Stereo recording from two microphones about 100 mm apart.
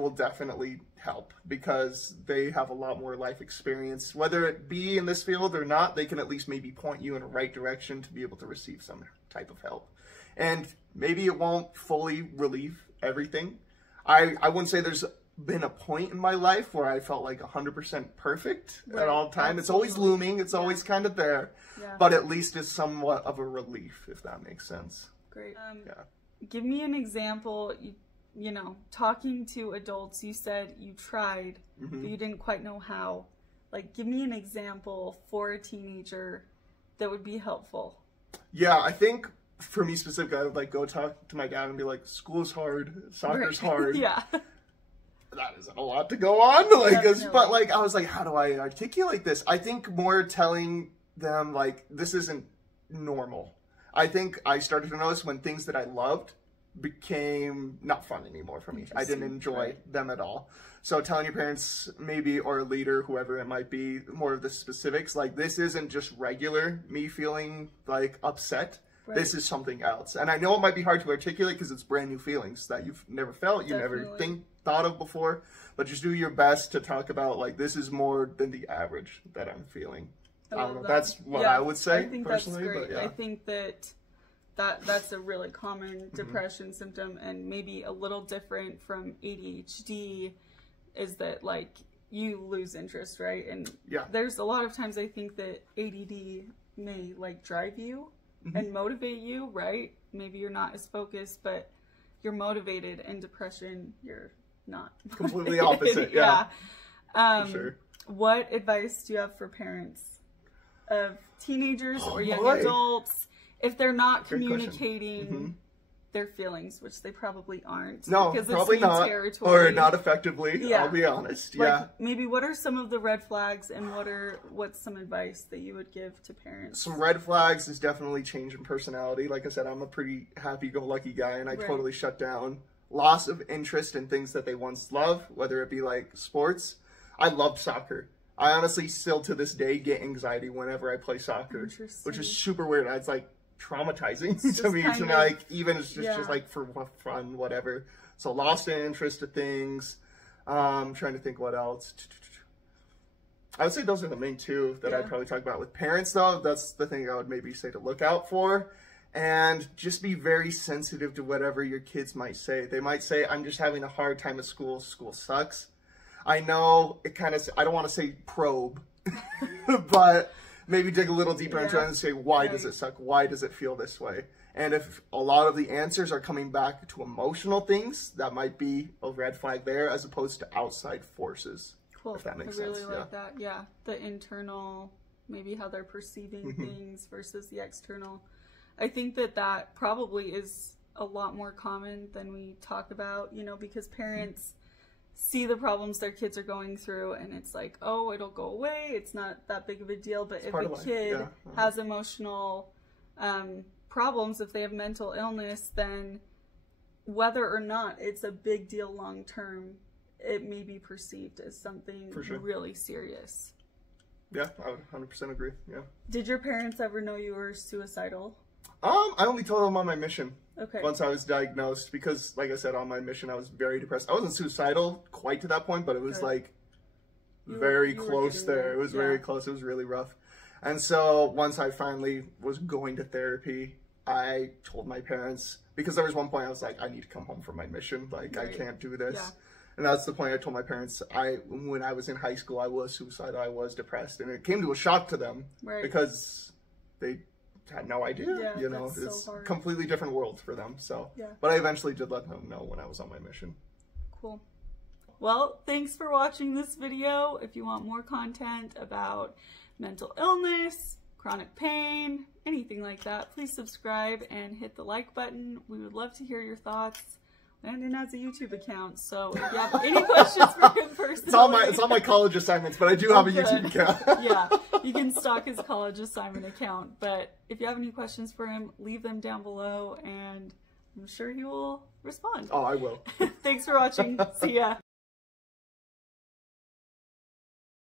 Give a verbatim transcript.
will definitely help because they have a lot more life experience. Whether it be in this field or not, they can at least maybe point you in the right direction to be able to receive some type of help. And maybe it won't fully relieve everything. I, I wouldn't say there's been a point in my life where I felt like one hundred percent perfect right. at all time. It's always looming. It's yeah. always kind of there. Yeah. But at least it's somewhat of a relief, if that makes sense. Great. Um, yeah. Give me an example. You, you know, talking to adults, you said you tried, mm-hmm. but you didn't quite know how. Like, give me an example for a teenager that would be helpful. Yeah, I think for me specifically, I would like go talk to my dad and be like, school's hard, soccer's right. hard. Yeah. That isn't a lot to go on. Like, yeah, no. But like, I was like, how do I articulate this? I think more telling them like, this isn't normal. I think I started to notice when things that I loved became not fun anymore for me. I didn't enjoy right. them at all. So telling your parents maybe, or a leader, whoever it might be, more of the specifics, like this isn't just regular me feeling like upset. Right. This is something else. And I know it might be hard to articulate because it's brand new feelings that you've never felt, you Definitely. never think thought of before, but just do your best to talk about like this is more than the average that I'm feeling. I, I don't know. That. That's what yeah, I would say I think personally. That's great. But yeah. I think that that that's a really common depression mm-hmm. symptom, and maybe a little different from A D H D is that like you lose interest, right? And yeah. there's a lot of times I think that A D D may like drive you mm-hmm. and motivate you, right? Maybe you're not as focused, but you're motivated, and depression, you're not. Completely opposite, yeah. yeah. Um, for sure. What advice do you have for parents of teenagers oh, or young boy. adults if they're not Great communicating mm-hmm. their feelings, which they probably aren't? No, because probably it's not. Territory. Or not effectively, yeah. I'll be honest. Like, yeah. Maybe what are some of the red flags, and what are what's some advice that you would give to parents? Some red flags is definitely change in personality. Like I said, I'm a pretty happy-go-lucky guy, and I right. totally shut down. Loss of interest in things that they once loved, whether it be like sports. I loved soccer. I honestly still to this day get anxiety whenever I play soccer, which is super weird. It's like traumatizing it's to me to like even it's just, yeah. just like for fun, whatever. So lost in interest to things. Um, trying to think what else. I would say those are the main two that yeah. I'd probably talk about with parents though. That's the thing I would maybe say to look out for. And just be very sensitive to whatever your kids might say. They might say, I'm just having a hard time at school. School sucks. I know it kind of, I don't want to say probe, but maybe dig a little deeper yeah. into it and say, why right. does it suck? Why does it feel this way? And if a lot of the answers are coming back to emotional things, that might be a red flag there as opposed to outside forces. Cool. If that makes sense. I really sense. like yeah. that. Yeah. The internal, maybe how they're perceiving mm-hmm. things versus the external. I think that that probably is a lot more common than we talk about, you know, because parents see the problems their kids are going through and it's like, oh, it'll go away. It's not that big of a deal. But it's if a kid yeah. uh-huh. has emotional um, problems, if they have mental illness, then whether or not it's a big deal long term, it may be perceived as something For sure. really serious. Yeah, I would one hundred percent agree. Yeah. Did your parents ever know you were suicidal? Um, I only told them on my mission. Okay. Once I was diagnosed, because, like I said, on my mission, I was very depressed. I wasn't suicidal quite to that point, but it was, Good. like, you very were, close there. It was yeah. very close. It was really rough. And so, once I finally was going to therapy, I told my parents, because there was one point I was like, I need to come home from my mission. Like, right. I can't do this. Yeah. And that's the point I told my parents. I, when I was in high school, I was suicidal. I was depressed. And it came to a shock to them. Right. Because they had no idea, yeah, you know, it's so completely different world for them. So, yeah. but I eventually did let them know when I was on my mission. Cool. Well, thanks for watching this video. If you want more content about mental illness, chronic pain, anything like that, please subscribe and hit the like button. We would love to hear your thoughts. Landon has a YouTube account, so if you have any questions for him personally... It's all my, it's all my college assignments, but I do have a YouTube account. Yeah, you can stalk his college assignment account, but if you have any questions for him, leave them down below, and I'm sure he will respond. Oh, I will. Thanks for watching. See ya.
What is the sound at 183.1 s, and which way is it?
Speech, 40° left (ahead or behind).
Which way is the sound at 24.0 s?
20° right (ahead or behind).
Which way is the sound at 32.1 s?
35° left (ahead or behind).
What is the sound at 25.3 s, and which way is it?
Speech, 30° left (ahead or behind).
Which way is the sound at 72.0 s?
20° right (ahead or behind).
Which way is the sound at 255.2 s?
40° left (ahead or behind).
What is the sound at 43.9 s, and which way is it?
Speech, 40° left (ahead or behind).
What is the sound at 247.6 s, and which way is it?
Speech, 20° right (ahead or behind).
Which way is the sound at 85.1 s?
25° left (ahead or behind).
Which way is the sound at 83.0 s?
35° left (ahead or behind).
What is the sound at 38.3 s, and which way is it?
Speech, 20° right (ahead or behind).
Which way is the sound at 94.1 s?
35° left (ahead or behind).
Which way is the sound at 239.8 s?
20° right (ahead or behind).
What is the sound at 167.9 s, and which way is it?
Speech, 20° right (ahead or behind).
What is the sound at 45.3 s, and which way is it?
Speech, 20° right (ahead or behind).